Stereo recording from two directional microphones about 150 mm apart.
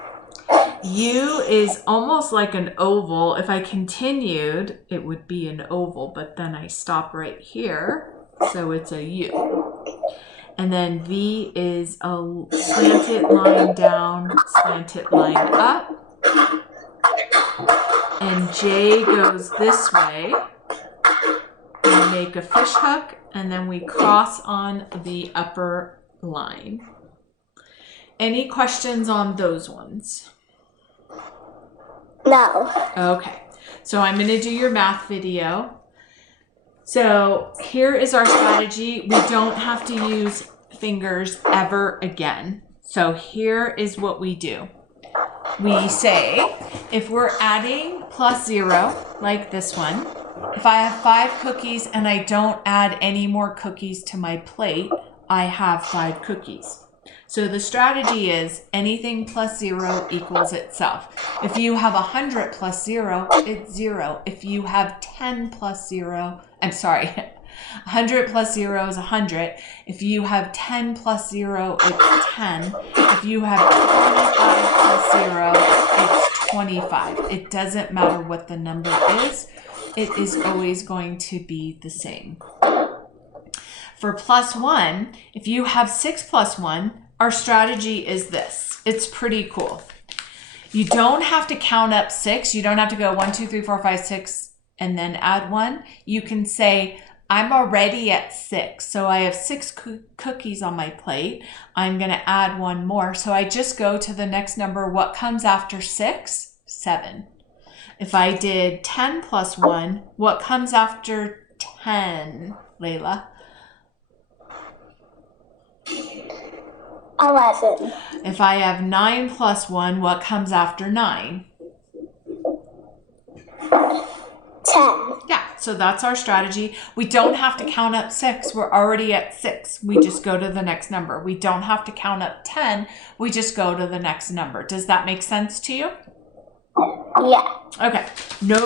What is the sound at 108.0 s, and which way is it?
Speech, 30° left (ahead or behind).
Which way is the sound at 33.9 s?
25° left (ahead or behind).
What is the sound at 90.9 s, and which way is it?
Speech, 30° left (ahead or behind).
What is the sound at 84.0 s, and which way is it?
A woman's voice, 30° left (ahead or behind).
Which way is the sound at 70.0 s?
25° left (ahead or behind).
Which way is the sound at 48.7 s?
25° right (ahead or behind).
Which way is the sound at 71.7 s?
30° right (ahead or behind).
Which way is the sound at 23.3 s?
20° left (ahead or behind).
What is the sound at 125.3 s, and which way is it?
A woman's voice, 30° left (ahead or behind).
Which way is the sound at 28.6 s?
25° left (ahead or behind).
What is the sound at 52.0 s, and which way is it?
Speech, 30° left (ahead or behind).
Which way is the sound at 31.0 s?
30° right (ahead or behind).